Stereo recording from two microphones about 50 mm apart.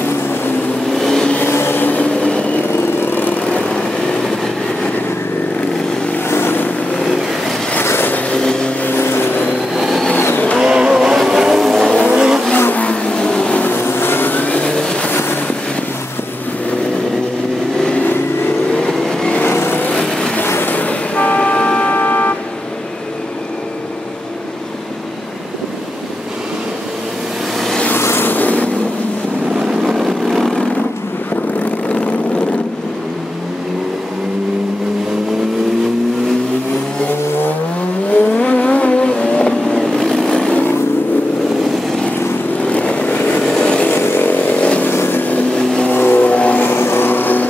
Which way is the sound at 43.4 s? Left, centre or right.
Centre.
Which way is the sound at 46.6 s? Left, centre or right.
Left.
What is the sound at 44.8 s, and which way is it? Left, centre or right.
Vehicle, left.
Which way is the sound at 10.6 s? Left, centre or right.
Centre.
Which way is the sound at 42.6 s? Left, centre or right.
Left.